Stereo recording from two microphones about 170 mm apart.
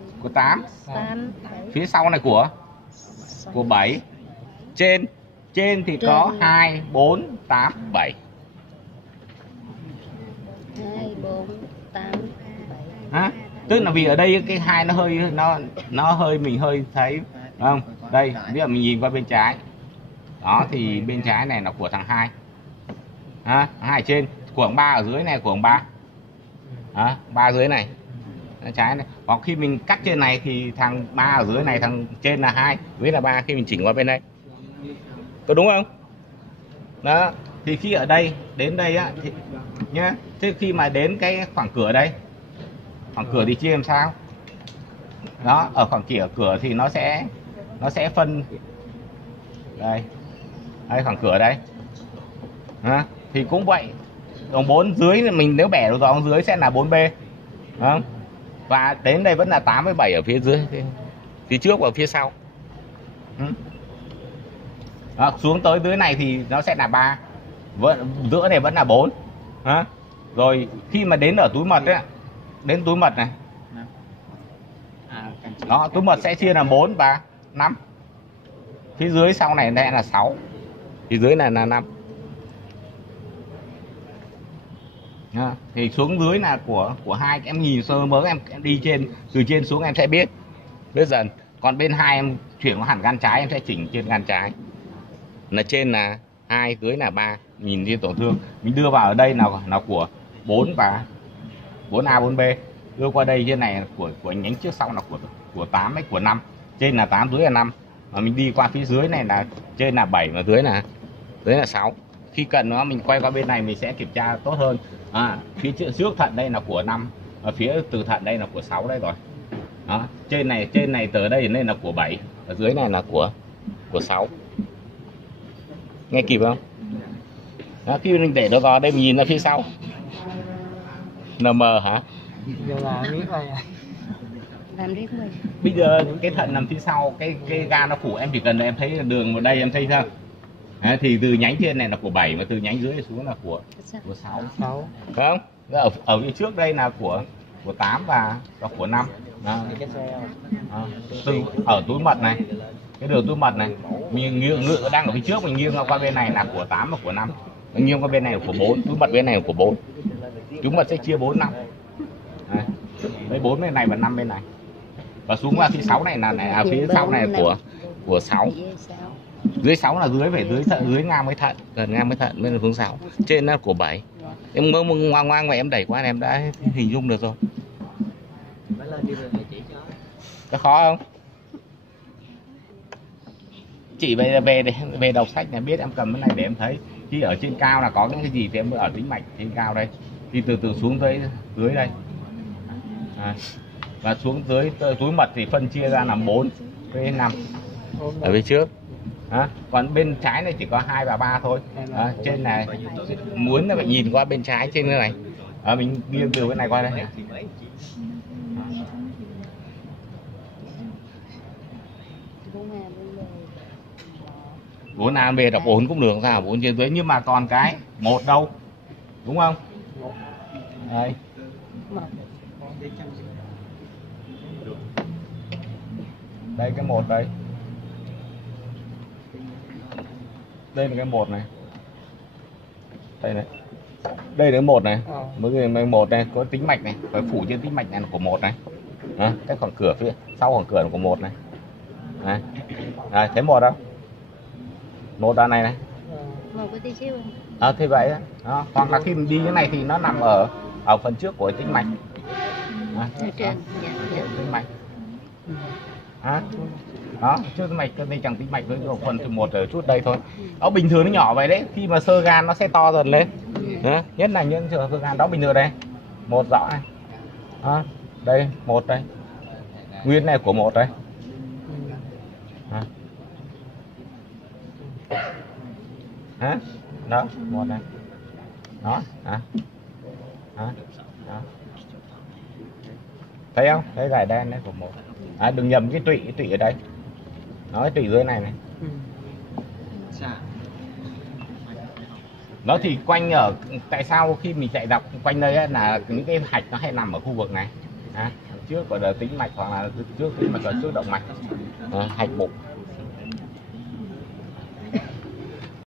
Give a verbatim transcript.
Của tám. Phía sau này của của bảy. Trên trên thì trên có hai, bốn, tám, bảy. hai, bốn, tám, bảy. Ha? Tức là vì ở đây cái hai nó hơi nó nó hơi mình hơi thấy không? Đây, ví dụ mình nhìn qua bên trái. Đó thì bên trái này là của thằng hai. Ha, hai trên, của thằng ba ở dưới này của thằng ba. Đó, ba dưới này. Trái này. Hoặc khi mình cắt trên này thì thằng ba ở dưới này, thằng trên là hai, dưới là ba, khi mình chỉnh qua bên đây. Có đúng không? Đó, thì khi ở đây đến đây á thì nhá, thế khi mà đến cái khoảng cửa đây, khoảng cửa thì chia làm sao? Đó, ở khoảng kia cửa thì nó sẽ nó sẽ phân đây. Đây khoảng cửa đây. À, thì cũng vậy. Đồng bốn dưới mình nếu bẻ được dòng dưới sẽ là bốn B. Đó. Và đến đây vẫn là tám với bảy ở phía dưới, phía trước và phía sau. Đó, xuống tới dưới này thì nó sẽ là ba. Giữa này vẫn là bốn. Đó. Rồi khi mà đến ở túi mật ấy, đến túi mật này. Đó, túi mật sẽ chia là bốn và năm. Phía dưới sau này đây là sáu. Phía dưới này là năm. À, thì xuống dưới là của của hai, em nhìn sơ mới em, em đi trên từ trên xuống em sẽ biết biết dần. Còn bên hai em chuyển qua hẳn gan trái, em sẽ chỉnh trên gan trái là trên là hai, dưới là ba, nhìn trên tổn thương mình đưa vào ở đây nào nào của bốn và bốn A bốn B, đưa qua đây trên này của của nhánh trước sau là của của tám với của năm, trên là tám, dưới là năm, mà mình đi qua phía dưới này là trên là bảy và dưới là dưới là sáu. Khi cần nó mình quay qua bên này mình sẽ kiểm tra tốt hơn. À, phía trước thận đây là của năm, ở phía từ thận đây là của sáu đây rồi. Đó, trên này trên này từ đây lên là của bảy, ở dưới này là của của sáu. Nghe kịp không? Đó, khi mình để nó vào đây mình nhìn ra phía sau. en em hả? Bây giờ cái thận nằm phía sau, cái cái gan nó phủ, em chỉ cần em thấy đường vào đây em thấy sao? À, thì từ nhánh trên này là của bảy và từ nhánh dưới xuống là của của sáu. sáu. Không? Ở ở phía trước đây là của của tám và, và của năm. Đó. À, từ ở túi mật này, cái đường túi mật này, mình nghiêng ngựa đang ở phía trước, mình nghiêng qua bên này là của tám và của năm. Mình nghiêng qua bên này là của bốn, túi mật bên này là của bốn. Túi mật sẽ chia bốn năm. Đấy, bốn bên này và năm bên này. Và xuống qua phía sáu này là này, à, phía sau này của của sáu. Dưới sáu là dưới phải dưới thận, dưới ngang với thận, gần ngang với thận bên hướng sáu. Trên là của bảy. Em mơ ngoan ngoan mà em đẩy qua em đã hình dung được rồi. Có khó không? Chị về về về đọc sách này biết em cầm cái này để em thấy. Khi ở trên cao là có những cái gì thì em ở tĩnh mạch trên cao đây. Đi từ từ xuống tới dưới đây. À, và xuống dưới túi mật thì phân chia ra làm bốn với năm ở bên trước. À, còn bên trái này chỉ có hai và ba thôi. À, trên này muốn là phải nhìn qua bên trái trên cái này. À, mình nghiêng từ cái này qua đây. bốn A B đọc bốn cũng được sao, bốn trên dưới, nhưng mà còn cái một đâu, đúng không? Đây. Đây cái một đây. Đây là cái một này. Đây này. Đây là cái một này. Mỗi người một này có tĩnh mạch này, phải phủ trên tĩnh mạch này là của một này. À, cái khoảng cửa phía sau khoảng cửa là của một này. Này. À, thấy một không? Một đoạn này này. Một cái tí xíu. À, thì vậy đó. Hoặc là khi mình đi cái này thì nó nằm ở ở phần trước của tĩnh mạch. À, ở trên, dạ, dạ. Tĩnh mạch. À, đó, trước tĩnh mạch, đây chẳng tĩnh mạch với phần từ một ở chút đây thôi. Nó bình thường nó nhỏ vậy đấy, khi mà xơ gan nó sẽ to dần lên. À, nhất là những trường hợp xơ gan đó bình thường đây. Một rõ này. À, đây, một đây. Nguyên này của một đây. À. Hả? Đó, một này. Đó, hả? Hả? Đó. Thấy không? Thấy giải đen đấy của một. À, đừng nhầm cái tụy, cái tụy ở đây. Nó cái tụy dưới này này. Nó thì quanh ở, tại sao khi mình chạy dọc quanh đây là những cái hạch nó hay nằm ở khu vực này. À, trước gọi là tĩnh mạch hoặc là trước tĩnh mạch và trước động mạch. À, hạch bụng.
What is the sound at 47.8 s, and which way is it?
Speech, 55° left (ahead or behind).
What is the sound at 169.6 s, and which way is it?
A man's voice, 60° left (ahead or behind).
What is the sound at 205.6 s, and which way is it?
Speech, 55° left (ahead or behind).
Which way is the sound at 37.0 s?
45° left (ahead or behind).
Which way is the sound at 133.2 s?
10° left (ahead or behind).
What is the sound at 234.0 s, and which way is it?
Speech, 55° left (ahead or behind).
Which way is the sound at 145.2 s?
55° left (ahead or behind).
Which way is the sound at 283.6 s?
35° left (ahead or behind).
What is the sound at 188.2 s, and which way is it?
Speech, 55° left (ahead or behind).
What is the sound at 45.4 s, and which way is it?
Speech, 60° left (ahead or behind).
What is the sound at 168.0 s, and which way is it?
A man's voice, 70° left (ahead or behind).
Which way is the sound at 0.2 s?
60° left (ahead or behind).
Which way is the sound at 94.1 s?
60° left (ahead or behind).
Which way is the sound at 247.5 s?
35° left (ahead or behind).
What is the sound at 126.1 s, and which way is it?
Speech, 45° left (ahead or behind).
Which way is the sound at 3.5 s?
65° left (ahead or behind).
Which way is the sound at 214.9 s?
55° left (ahead or behind).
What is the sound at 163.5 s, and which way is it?
Speech, 45° left (ahead or behind).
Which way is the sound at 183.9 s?
45° left (ahead or behind).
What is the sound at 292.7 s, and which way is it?
A man's voice, 40° left (ahead or behind).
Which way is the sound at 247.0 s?
55° left (ahead or behind).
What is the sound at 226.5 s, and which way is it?
Speech, 50° left (ahead or behind).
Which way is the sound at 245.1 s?
35° left (ahead or behind).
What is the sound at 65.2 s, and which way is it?
Speech, 45° left (ahead or behind).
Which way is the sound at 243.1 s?
40° left (ahead or behind).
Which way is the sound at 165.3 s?
45° left (ahead or behind).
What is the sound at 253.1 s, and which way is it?
Speech, 70° left (ahead or behind).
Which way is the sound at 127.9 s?
40° left (ahead or behind).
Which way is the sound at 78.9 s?
45° left (ahead or behind).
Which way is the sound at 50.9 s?
60° left (ahead or behind).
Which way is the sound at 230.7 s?
55° left (ahead or behind).